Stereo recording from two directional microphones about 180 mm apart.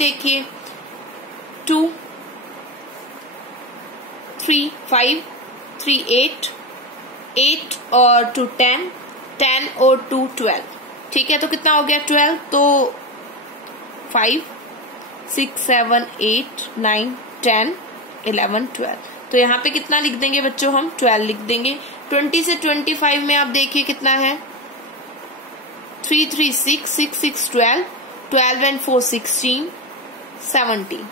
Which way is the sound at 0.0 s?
40° left (ahead or behind).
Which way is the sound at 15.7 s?
45° left (ahead or behind).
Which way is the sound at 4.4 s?
40° left (ahead or behind).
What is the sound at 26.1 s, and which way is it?
A woman's voice, 40° left (ahead or behind).